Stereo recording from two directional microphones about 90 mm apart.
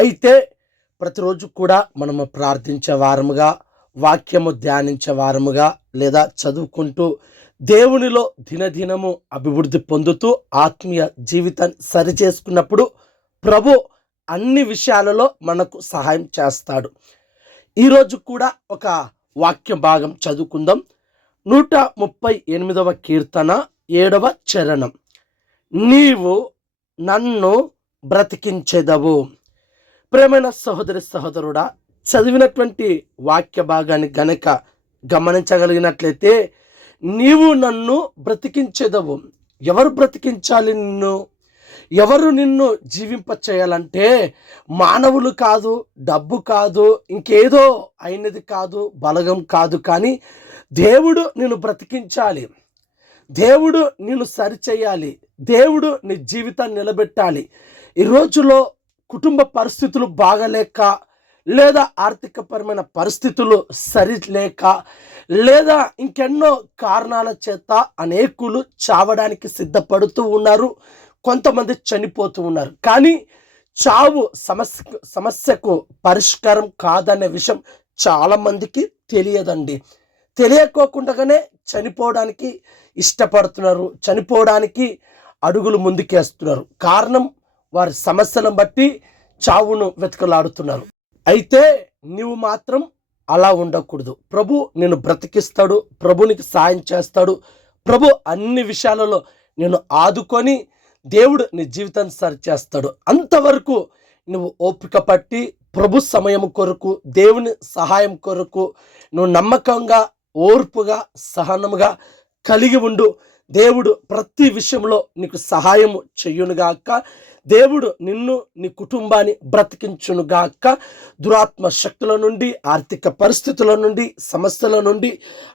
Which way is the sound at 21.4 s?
15° left (ahead or behind).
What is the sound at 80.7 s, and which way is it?
Speech, 25° left (ahead or behind).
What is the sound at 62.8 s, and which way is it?
Speech, 40° left (ahead or behind).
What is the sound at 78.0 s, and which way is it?
Speech, 55° left (ahead or behind).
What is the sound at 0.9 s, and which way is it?
Speech, 35° left (ahead or behind).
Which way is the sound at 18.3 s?
30° left (ahead or behind).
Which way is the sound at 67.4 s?
20° left (ahead or behind).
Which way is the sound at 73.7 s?
25° left (ahead or behind).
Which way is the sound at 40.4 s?
50° left (ahead or behind).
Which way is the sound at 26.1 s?
15° left (ahead or behind).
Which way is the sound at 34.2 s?
50° left (ahead or behind).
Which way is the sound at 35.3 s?
25° left (ahead or behind).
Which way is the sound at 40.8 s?
30° left (ahead or behind).